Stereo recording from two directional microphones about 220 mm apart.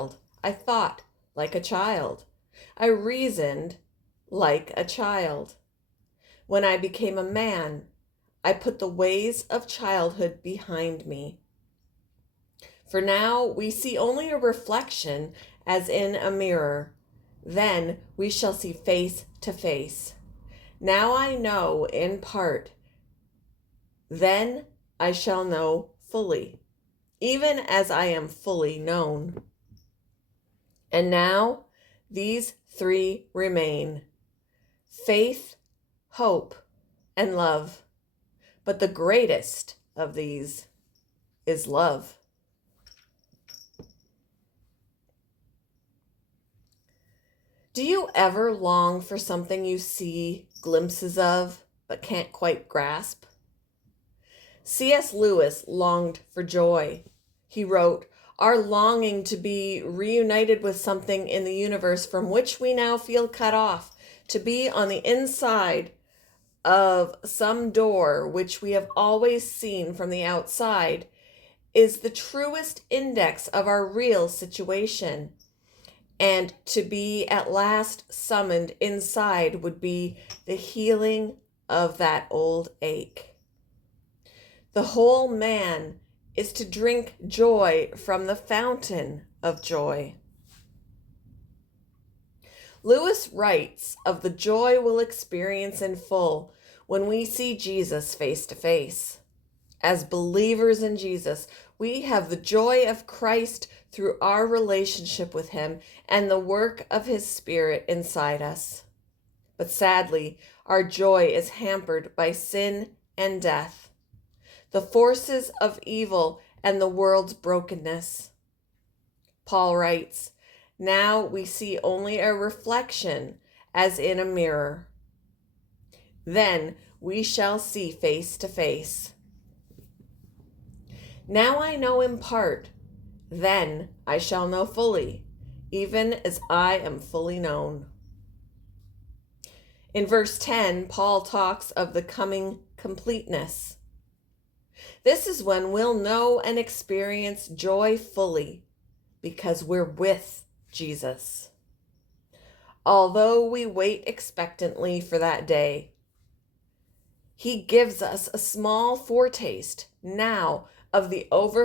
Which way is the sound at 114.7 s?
15° left (ahead or behind).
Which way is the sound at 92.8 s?
15° left (ahead or behind).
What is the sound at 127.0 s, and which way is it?
A woman's voice, 15° left (ahead or behind).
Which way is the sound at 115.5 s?
15° left (ahead or behind).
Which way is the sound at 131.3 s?
20° left (ahead or behind).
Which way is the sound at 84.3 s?
20° left (ahead or behind).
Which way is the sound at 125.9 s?
15° left (ahead or behind).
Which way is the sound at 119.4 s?
15° left (ahead or behind).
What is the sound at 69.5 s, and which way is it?
Speech, 20° left (ahead or behind).